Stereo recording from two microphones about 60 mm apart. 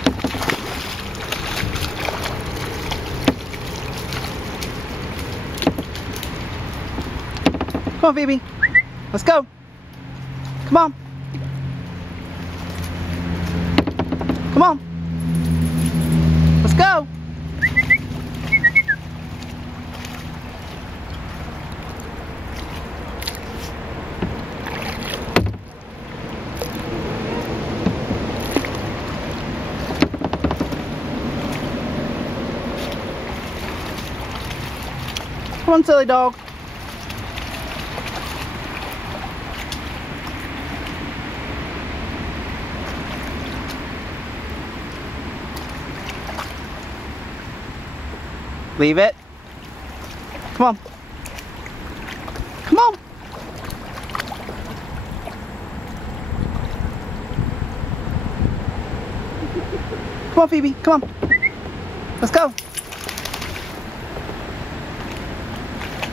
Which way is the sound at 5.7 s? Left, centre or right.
Centre.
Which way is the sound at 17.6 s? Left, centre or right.
Centre.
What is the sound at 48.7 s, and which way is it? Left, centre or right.
Speech, centre.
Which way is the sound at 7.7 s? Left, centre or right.
Centre.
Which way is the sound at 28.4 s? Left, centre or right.
Right.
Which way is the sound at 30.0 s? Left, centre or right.
Centre.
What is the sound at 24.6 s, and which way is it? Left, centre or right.
Boat, right.